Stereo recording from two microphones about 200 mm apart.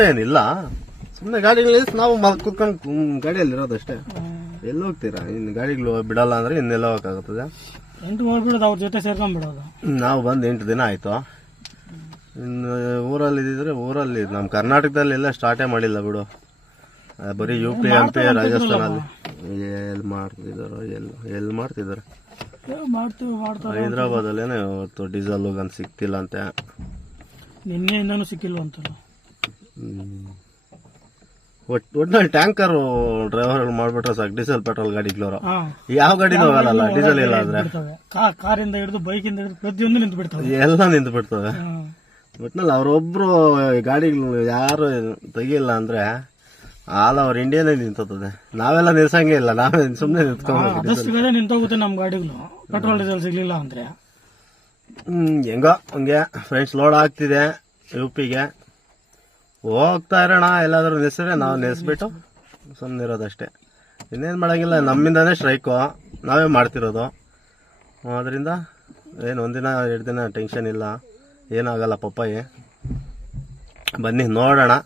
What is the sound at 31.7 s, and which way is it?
Speech, centre (ahead or behind).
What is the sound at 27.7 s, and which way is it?
Speech, 20° left (ahead or behind).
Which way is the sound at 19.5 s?
Centre (ahead or behind).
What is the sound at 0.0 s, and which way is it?
Speech, 10° right (ahead or behind).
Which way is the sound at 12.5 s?
5° right (ahead or behind).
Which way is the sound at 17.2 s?
10° right (ahead or behind).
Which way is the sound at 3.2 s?
5° left (ahead or behind).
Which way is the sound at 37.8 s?
25° left (ahead or behind).